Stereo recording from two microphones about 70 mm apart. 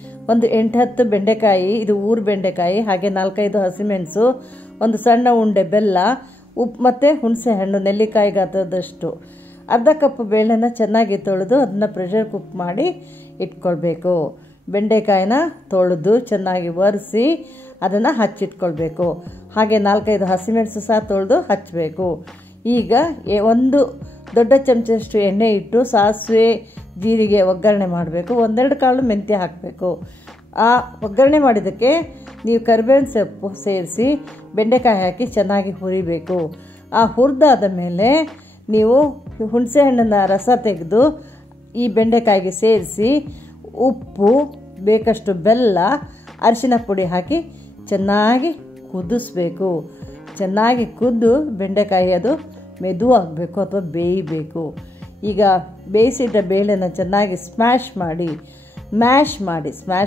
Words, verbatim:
ಒಂದು ಎಂಟು ಹತ್ತು ಬೆಂಡೆಕಾಯಿ, ಇದು ಊರು ಬೆಂಡೆಕಾಯಿ, ಹಾಗೆ ನಾಲ್ಕೈದು ಹಸಿಮೆಣಸು, ಒಂದು ಸಣ್ಣ ಉಂಡೆ ಬೆಲ್ಲ, ಉಪ್ಪು ಮತ್ತು ಹುಣಸೆ ಹಣ್ಣು ನೆಲ್ಲಿಕಾಯಿ ಗಾತ್ರದಷ್ಟು. ಅರ್ಧ ಕಪ್ ಬೇಳೆನ ಚೆನ್ನಾಗಿ ತೊಳೆದು ಅದನ್ನು ಪ್ರೆಷರ್ ಕುಕ್ ಮಾಡಿ ಇಟ್ಕೊಳ್ಬೇಕು. ಬೆಂಡೆಕಾಯಿನ ತೊಳೆದು ಚೆನ್ನಾಗಿ ಒರೆಸಿ ಅದನ್ನು ಹಚ್ಚಿಟ್ಕೊಳ್ಬೇಕು. ಹಾಗೆ ನಾಲ್ಕೈದು ಹಸಿಮೆಣಸು ಸಹ ತೊಳೆದು ಹಚ್ಚಬೇಕು. ಈಗ ಒಂದು ದೊಡ್ಡ ಚಮಚದಷ್ಟು ಎಣ್ಣೆ ಇಟ್ಟು ಸಾಸಿವೆ ಜೀರಿಗೆ ಒಗ್ಗರಣೆ ಮಾಡಬೇಕು. ಒಂದೆರಡು ಕಾಳು ಮೆಂತ್ಯ ಹಾಕಬೇಕು. ಆ ಒಗ್ಗರಣೆ ಮಾಡಿದ್ದಕ್ಕೆ ನೀವು ಕರಿಬೇವಿನ ಸೊಪ್ಪು ಸೇರಿಸಿ ಬೆಂಡೆಕಾಯಿ ಹಾಕಿ ಚೆನ್ನಾಗಿ ಹುರಿಬೇಕು. ಆ ಹುರಿದಾದ ಮೇಲೆ ನೀವು ಹುಣಸೆ ಹಣ್ಣಿನ ರಸ ತೆಗೆದು ಈ ಬೆಂಡೆಕಾಯಿಗೆ ಸೇರಿಸಿ ಉಪ್ಪು, ಬೇಕಷ್ಟು ಬೆಲ್ಲ, ಅರಿಶಿನ ಪುಡಿ ಹಾಕಿ ಚೆನ್ನಾಗಿ ಕುದಿಸ್ಬೇಕು. ಚೆನ್ನಾಗಿ ಕುದ್ದು ಬೆಂಡೆಕಾಯಿ ಅದು ಮೆದುವಾಗಬೇಕು ಅಥವಾ ಬೇಯಬೇಕು. ಈಗ ಬೇಯಿಸಿಟ್ಟ ಬೇಳೆನ ಚೆನ್ನಾಗಿ ಸ್ಮ್ಯಾಶ್ ಮಾಡಿ ಮ್ಯಾಶ್ ಮಾಡಿ ಸ್ಮ್ಯಾಶ್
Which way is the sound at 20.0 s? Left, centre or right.
Left.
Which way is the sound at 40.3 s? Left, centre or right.
Left.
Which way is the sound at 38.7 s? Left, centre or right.
Left.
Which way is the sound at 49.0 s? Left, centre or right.
Left.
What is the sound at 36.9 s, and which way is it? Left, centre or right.
A woman's voice, left.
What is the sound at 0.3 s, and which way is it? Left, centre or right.
A woman's voice, left.